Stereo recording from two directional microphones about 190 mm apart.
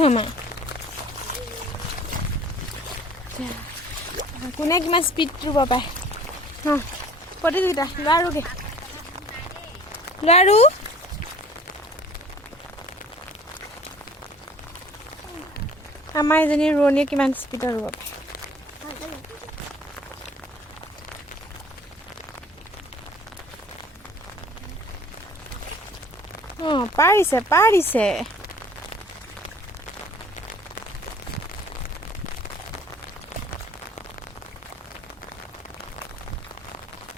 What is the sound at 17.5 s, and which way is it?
Speech, 15° left (ahead or behind).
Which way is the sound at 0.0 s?
30° left (ahead or behind).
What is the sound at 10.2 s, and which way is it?
Speech, 35° left (ahead or behind).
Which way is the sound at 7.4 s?
10° left (ahead or behind).